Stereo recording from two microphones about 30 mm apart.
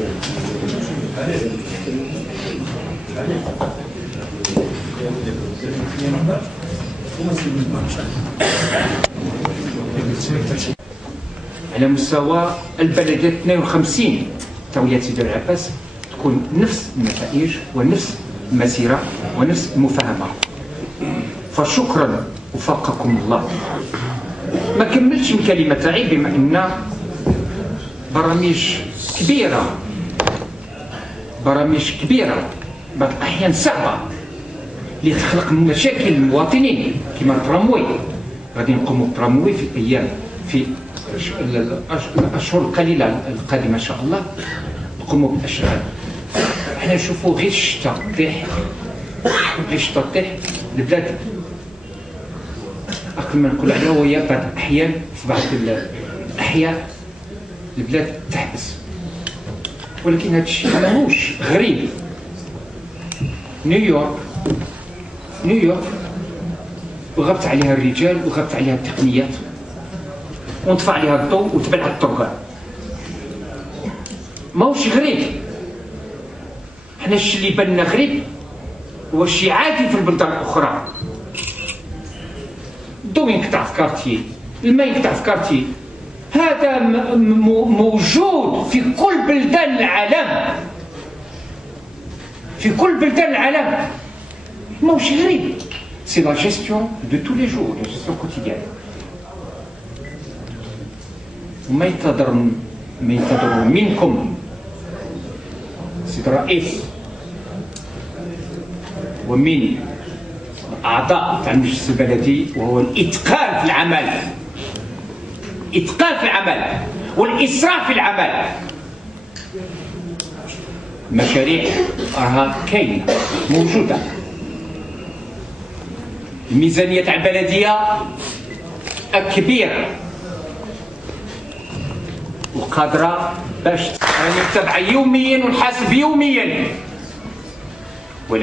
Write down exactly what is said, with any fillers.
على مستوى البلدات اثنين وخمسين توية سيدي العباس تكون نفس النتائج ونفس المسيرة ونفس المفاهمة. فشكرا وفقكم الله. ما كملتش من كلمة تاعي بما أن برامج كبيرة برامج كبيرة بعض الأحيان صعبة اللي تخلق مشاكل للمواطنين كما التراموي. غادي نقوموا بالتراموي في الأيام في الأشهر القليلة القادمة إن شاء الله نقوموا بالأشغال. احنا نشوفوا غير الشتا طيح غير الشتا طيح البلاد أقل ما نقول عليها وهي بعض الأحيان في بعض الأحياء البلاد تحبس. ولكن هذا الشيء ماهوش غريب. نيويورك نيويورك وغابت عليها الرجال وغابت عليها التقنيات ونطفى عليها الضوء وتبلع الطرقان. ماهوش غريب. حنا الشيء اللي بان غريب هو شيء عادي في البلدان الاخرى. الضوء ينقطع في كارتيي، الماء ينقطع في كارتيي، هذا موجود في كل بلدان العالم، في كل بلدان العالم. ماهوش غريب. سي لا جيستيون دو تو لي جور، لا جيستيون كوتيديان. وما ينتظر ما ينتظر منكم سيد الرئيس ومن اعضاء تاع المجلس البلدي وهو الاتقان في العمل، اتقان في العمل والاسراف في العمل. مشاريع راها كاينه موجوده. الميزانيه تاع البلديه كبيره وقادره باش نتابع يوميا ونحاسب يوميا.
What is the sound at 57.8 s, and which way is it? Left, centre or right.
A man's voice, centre.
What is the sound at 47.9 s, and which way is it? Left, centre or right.
A man's voice, right.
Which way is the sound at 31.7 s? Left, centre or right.
Centre.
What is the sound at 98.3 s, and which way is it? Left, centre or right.
A man's voice, centre.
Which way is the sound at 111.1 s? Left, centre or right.
Centre.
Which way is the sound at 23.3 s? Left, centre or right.
Centre.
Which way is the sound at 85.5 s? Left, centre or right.
Centre.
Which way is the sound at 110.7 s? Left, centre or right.
Centre.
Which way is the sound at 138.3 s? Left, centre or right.
Right.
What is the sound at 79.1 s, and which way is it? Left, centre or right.
A woman's voice, centre.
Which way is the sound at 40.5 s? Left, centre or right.
Right.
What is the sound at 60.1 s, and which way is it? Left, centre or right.
Speech, centre.